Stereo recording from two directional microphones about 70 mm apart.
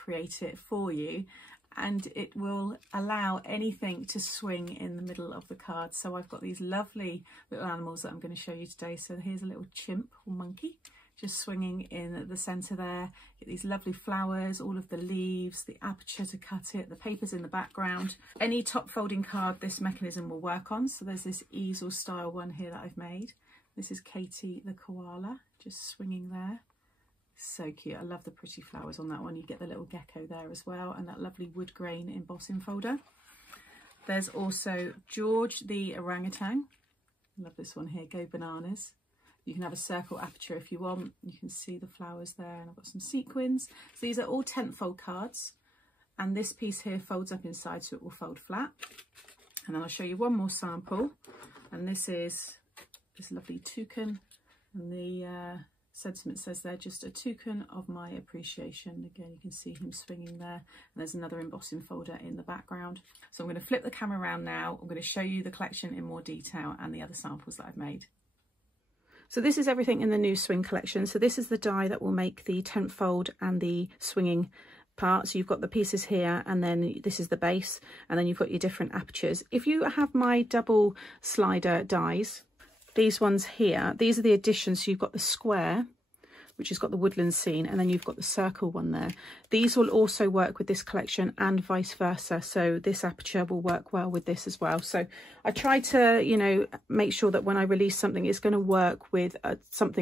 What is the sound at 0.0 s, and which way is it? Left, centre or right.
Speech, left.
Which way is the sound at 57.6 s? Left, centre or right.
Left.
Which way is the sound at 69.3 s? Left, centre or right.
Right.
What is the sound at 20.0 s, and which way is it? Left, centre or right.
Speech, left.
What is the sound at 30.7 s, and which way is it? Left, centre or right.
Speech, left.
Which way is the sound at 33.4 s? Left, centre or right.
Left.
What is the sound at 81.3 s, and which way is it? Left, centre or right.
Speech, right.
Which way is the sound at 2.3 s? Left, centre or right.
Left.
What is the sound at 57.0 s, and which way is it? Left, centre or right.
Speech, left.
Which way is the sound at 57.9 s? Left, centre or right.
Left.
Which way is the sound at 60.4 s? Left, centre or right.
Left.